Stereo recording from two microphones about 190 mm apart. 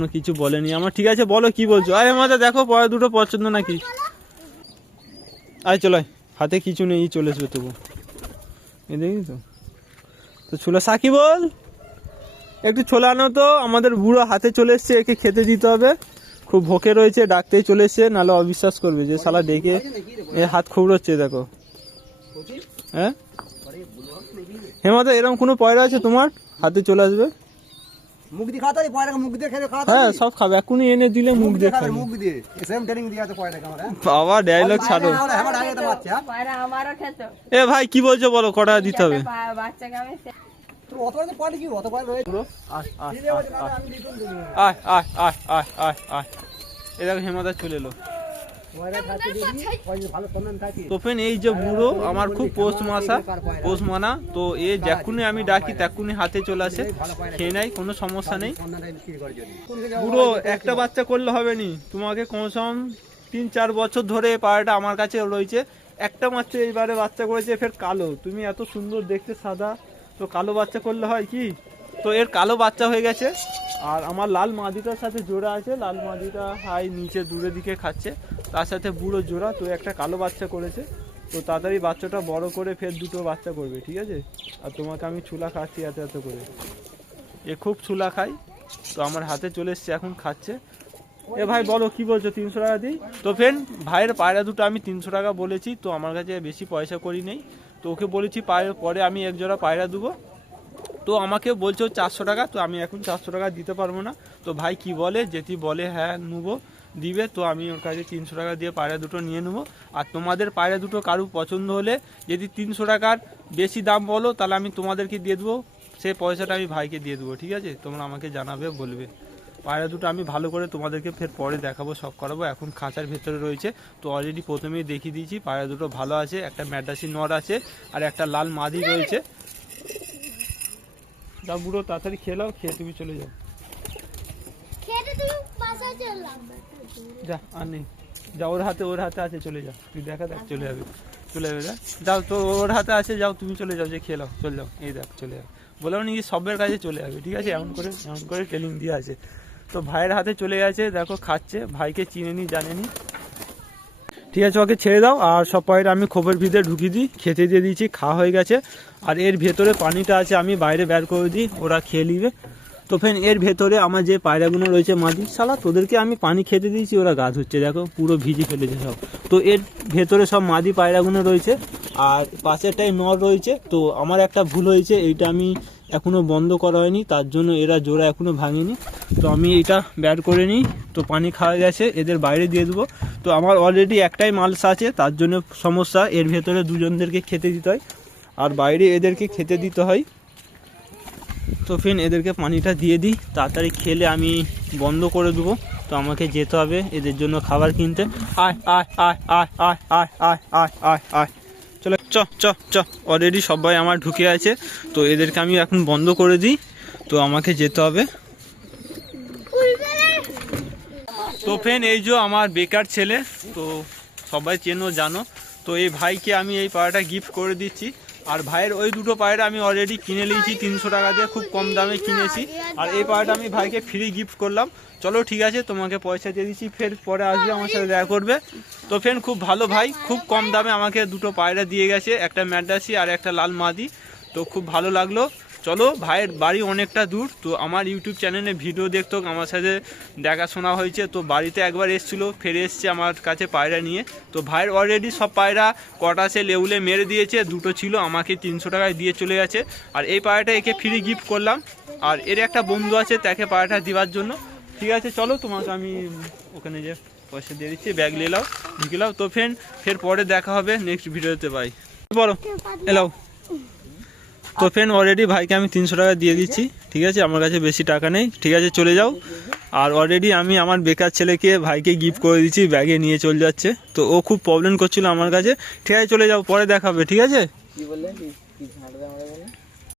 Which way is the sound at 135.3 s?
25° right (ahead or behind).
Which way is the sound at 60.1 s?
5° right (ahead or behind).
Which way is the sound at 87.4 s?
Centre (ahead or behind).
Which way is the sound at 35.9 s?
15° right (ahead or behind).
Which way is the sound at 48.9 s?
50° right (ahead or behind).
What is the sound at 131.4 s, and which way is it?
Speech, 5° right (ahead or behind).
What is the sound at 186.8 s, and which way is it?
Speech, centre (ahead or behind).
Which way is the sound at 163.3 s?
15° left (ahead or behind).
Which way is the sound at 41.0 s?
30° right (ahead or behind).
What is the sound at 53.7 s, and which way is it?
Speech, 5° right (ahead or behind).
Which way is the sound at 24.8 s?
15° right (ahead or behind).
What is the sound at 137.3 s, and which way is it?
Speech, 5° right (ahead or behind).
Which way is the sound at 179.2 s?
10° right (ahead or behind).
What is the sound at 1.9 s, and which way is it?
Speech, 5° right (ahead or behind).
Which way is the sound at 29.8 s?
20° right (ahead or behind).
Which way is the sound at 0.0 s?
5° left (ahead or behind).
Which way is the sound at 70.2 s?
5° right (ahead or behind).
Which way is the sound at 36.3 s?
Centre (ahead or behind).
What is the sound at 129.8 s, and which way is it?
Bird, 45° right (ahead or behind).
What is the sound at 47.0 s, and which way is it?
Speech, centre (ahead or behind).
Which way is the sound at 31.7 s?
Centre (ahead or behind).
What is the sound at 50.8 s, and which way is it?
Speech, centre (ahead or behind).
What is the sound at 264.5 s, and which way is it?
Speech, 5° right (ahead or behind).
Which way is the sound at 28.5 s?
5° right (ahead or behind).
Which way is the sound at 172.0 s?
30° left (ahead or behind).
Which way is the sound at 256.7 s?
5° right (ahead or behind).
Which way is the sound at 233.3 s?
5° left (ahead or behind).